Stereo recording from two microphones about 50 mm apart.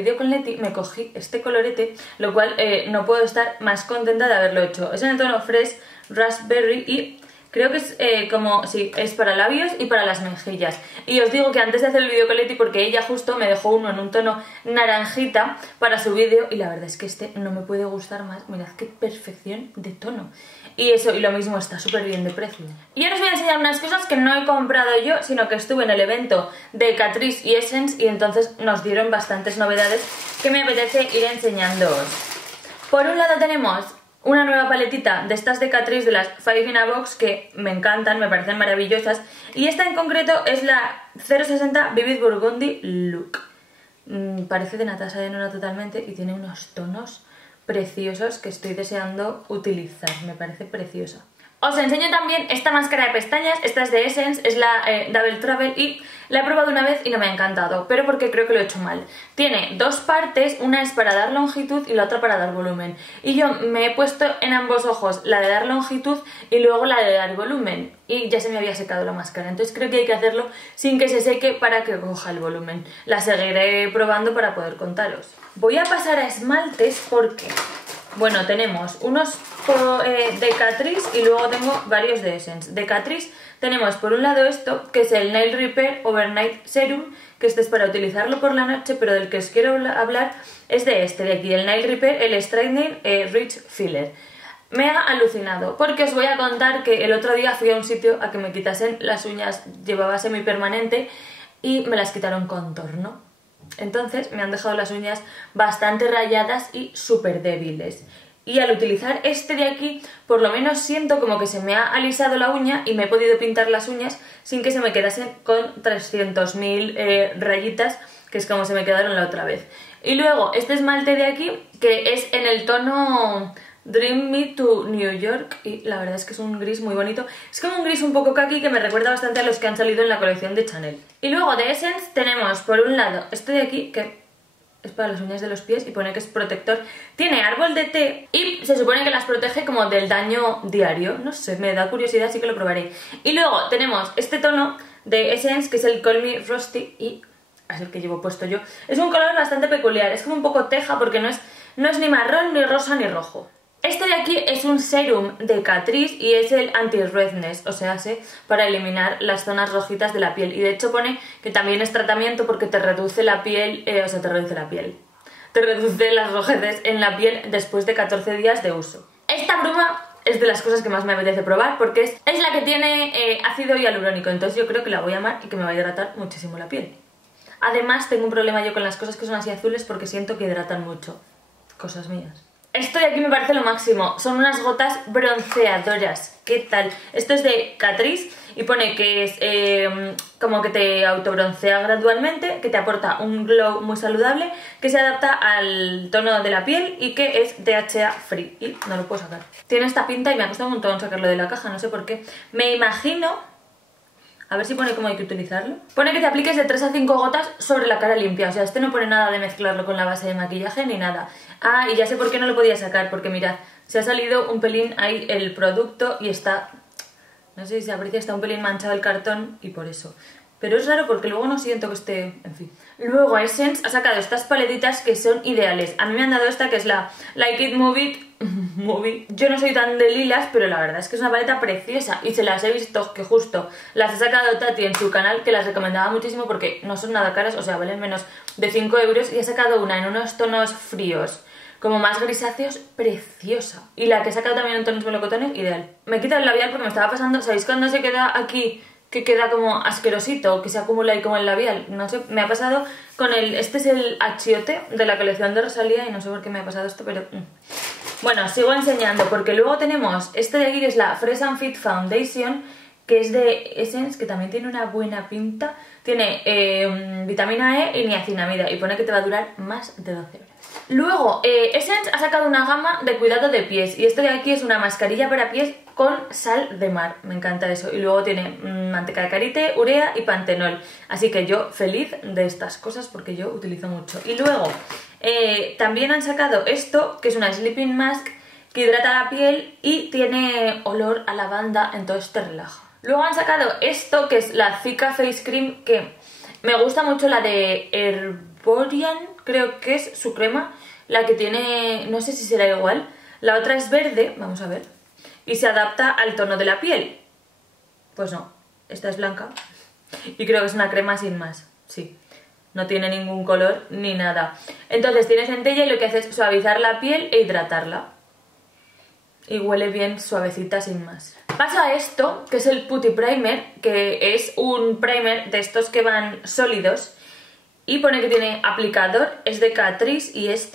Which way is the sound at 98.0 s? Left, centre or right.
Centre.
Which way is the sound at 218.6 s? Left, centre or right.
Centre.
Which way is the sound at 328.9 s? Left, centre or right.
Left.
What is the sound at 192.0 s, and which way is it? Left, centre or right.
Speech, centre.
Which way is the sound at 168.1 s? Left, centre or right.
Centre.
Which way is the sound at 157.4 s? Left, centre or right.
Centre.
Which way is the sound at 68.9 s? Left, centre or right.
Centre.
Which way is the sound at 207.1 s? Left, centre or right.
Centre.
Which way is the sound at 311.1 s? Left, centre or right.
Centre.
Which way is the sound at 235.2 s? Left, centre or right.
Centre.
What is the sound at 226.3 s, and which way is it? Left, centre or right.
Speech, centre.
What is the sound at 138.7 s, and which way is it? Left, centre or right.
A woman's voice, centre.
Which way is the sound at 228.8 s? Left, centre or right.
Left.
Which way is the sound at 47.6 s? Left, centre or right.
Left.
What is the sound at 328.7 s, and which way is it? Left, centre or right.
A woman's voice, centre.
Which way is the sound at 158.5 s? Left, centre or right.
Centre.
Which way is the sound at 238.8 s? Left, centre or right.
Left.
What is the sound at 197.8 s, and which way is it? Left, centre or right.
Speech, left.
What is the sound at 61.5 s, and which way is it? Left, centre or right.
Speech, left.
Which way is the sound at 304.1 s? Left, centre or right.
Centre.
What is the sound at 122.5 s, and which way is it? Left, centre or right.
Speech, centre.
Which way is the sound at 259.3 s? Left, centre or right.
Centre.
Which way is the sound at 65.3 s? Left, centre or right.
Left.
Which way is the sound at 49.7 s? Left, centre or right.
Left.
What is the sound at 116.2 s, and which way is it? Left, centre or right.
A woman's voice, centre.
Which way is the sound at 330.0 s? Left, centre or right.
Left.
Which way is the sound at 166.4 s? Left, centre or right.
Centre.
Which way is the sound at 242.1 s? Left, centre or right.
Left.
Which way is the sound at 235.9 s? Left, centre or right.
Centre.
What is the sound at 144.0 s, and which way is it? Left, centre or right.
A woman's voice, centre.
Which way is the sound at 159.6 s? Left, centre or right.
Centre.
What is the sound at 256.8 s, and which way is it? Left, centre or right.
Speech, centre.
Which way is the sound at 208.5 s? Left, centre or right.
Centre.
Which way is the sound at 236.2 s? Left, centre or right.
Centre.